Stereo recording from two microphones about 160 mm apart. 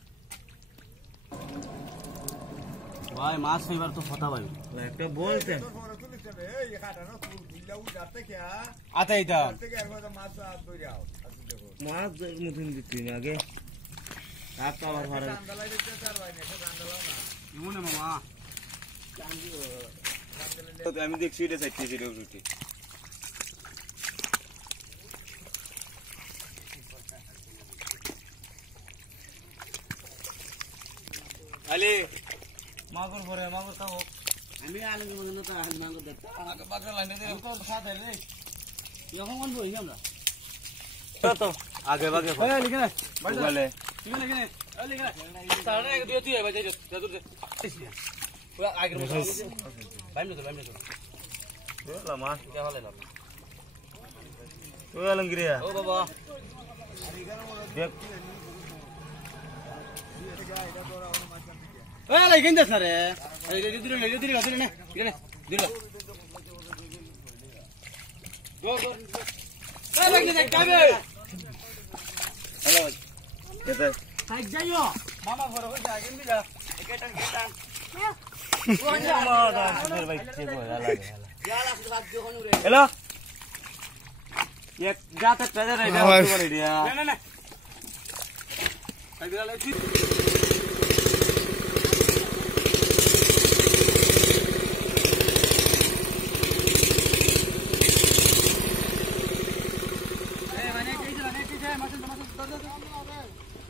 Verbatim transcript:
ভাই মাছ এবার তো ফটা ভাই একটা বলতেন এই কাটা না তুই দিলাও যাতে কি আতা এটা থেকে এর মধ্যে মাছ ধরে আও মাছ মুদিন দিতে আগে আটা আবার ধরে আন্দালাই দিতে চার ভাই না এটা আন্দালাও না ইমনে মামা চাঙ্গি তো আমি দেখছি এটা সাইতে ছিল রুটি আলে মাগুর পরে মাগুর খাও আমি আলু মনে না তা মাগুর দেখতে আগে বাজা লাইনে দে তো সাথে রে যখন মন বই আমরা তো আগে বাগে এই লিখে না বলে লিখে না লিখে এই লিখে না তারে এক দুই তুই বাজে যা দূর দে পুরো আগে ভাই না তো ভাই না তো বলা মা কি ভালো না ও আলঙ্গিরিয়া ও বাবা দেখ এই লাইকেন দে স্যার এই দিদির এই দিদির গাছ নে দিলে দিল গো গো এই লাইকেন দে কাবে হ্যালো কেতে সাইড যাইও মামা ঘর হই যা আগেন দিলা একেটা গেটান ও যা মাদা সুন্দর বাইতে গো লাগে লাগে ইয়ালা ভাগ দিও কোন রে হ্যালো এক যাতে প্রেজার এটা করে দিয়া না না না এই দিলা লাইছি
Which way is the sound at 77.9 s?
Centre (ahead or behind).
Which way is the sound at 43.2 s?
30° right (ahead or behind).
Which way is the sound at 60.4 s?
35° left (ahead or behind).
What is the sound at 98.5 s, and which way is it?
Vehicle, 50° left (ahead or behind).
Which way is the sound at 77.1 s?
Centre (ahead or behind).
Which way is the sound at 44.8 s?
45° right (ahead or behind).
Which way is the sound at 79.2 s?
25° right (ahead or behind).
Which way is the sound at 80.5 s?
15° right (ahead or behind).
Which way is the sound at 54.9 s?
Centre (ahead or behind).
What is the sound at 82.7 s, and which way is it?
Speech, 5° right (ahead or behind).